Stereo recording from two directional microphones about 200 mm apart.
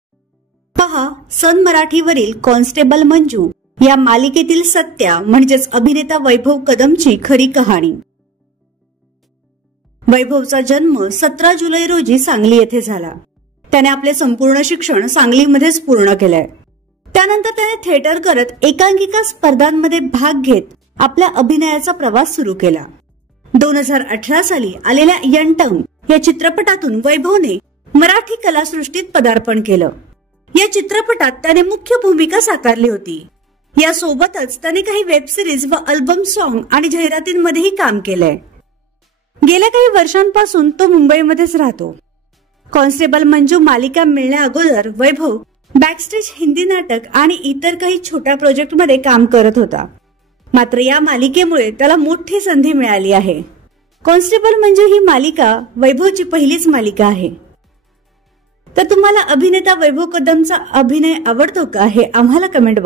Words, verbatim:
पहा, सन मराठीवरील कॉन्स्टेबल मंजू या मालिकेतील सत्या म्हणजेच अभिनेता वैभव कदमची खरी कहाणी। वैभवचा जन्म सतरा जुलै रोजी सांगली येथे झाला। त्याने आपले संपूर्ण शिक्षण सांगलीमध्येच पूर्ण केलंय। त्यानंतर त्याने थिएटर करत एकांकिका स्पर्धांमध्ये भाग घेत आपल्या अभिनयाचा प्रवास सुरू केला। दोन हजार अठरा साली आलेल्या यंटम या चित्रपटातून वैभवने मराठी कलासृष्टीत पदार्पण केलं। या चित्रपटात त्याने मुख्य भूमिका साकारली होती। यासोबतच त्याने काही वेब सिरीज व अल्बम सॉन्ग आणि जाहिरातींमध्येही काम केलंय। गेल्या काही वर्षांपासून तो मुंबईमध्येच राहतो। कॉन्स्टेबल मंजू मालिका मिळण्या अगोदर वैभव बॅकस्टेज हिंदी नाटक आणि इतर काही छोट्या प्रोजेक्टमध्ये काम करत होता। मात्र या मालिकेमुळे त्याला मोठी संधी मिळाली आहे। कॉन्स्टेबल मंजू ही मालिका वैभवची पहिलीच मालिका आहे। तर तुम्हाला अभिनेता वैभव कदमचा अभिनय आवडतो का हे आम्हाला कमेंट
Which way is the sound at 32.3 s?
Centre (ahead or behind).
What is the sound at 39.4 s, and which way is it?
A woman's voice, 45° right (ahead or behind).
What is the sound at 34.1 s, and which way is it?
A woman's voice, 45° right (ahead or behind).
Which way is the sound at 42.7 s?
40° right (ahead or behind).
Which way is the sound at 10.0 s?
40° right (ahead or behind).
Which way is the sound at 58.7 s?
35° right (ahead or behind).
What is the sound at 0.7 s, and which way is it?
A woman's voice, 40° right (ahead or behind).